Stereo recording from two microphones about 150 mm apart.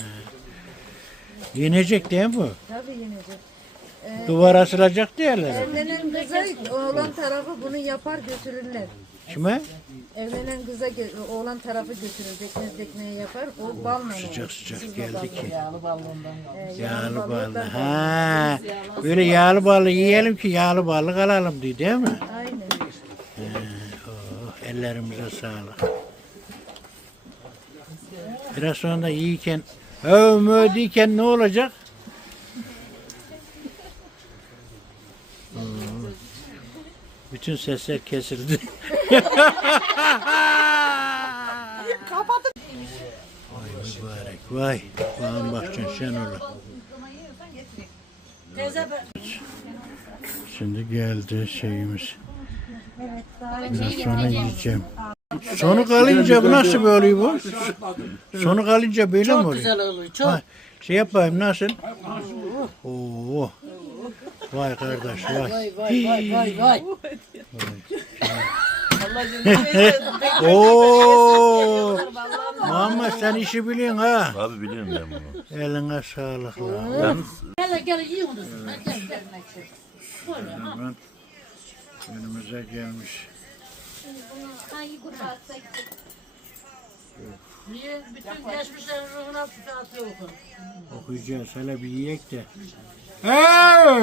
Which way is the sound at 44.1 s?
Centre (ahead or behind).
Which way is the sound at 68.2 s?
90° right.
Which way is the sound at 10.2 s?
25° right (ahead or behind).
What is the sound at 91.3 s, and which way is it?
Speech, 10° right (ahead or behind).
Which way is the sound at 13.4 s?
25° right (ahead or behind).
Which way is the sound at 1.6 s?
Centre (ahead or behind).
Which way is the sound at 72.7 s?
Centre (ahead or behind).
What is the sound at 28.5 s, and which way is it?
Speech, centre (ahead or behind).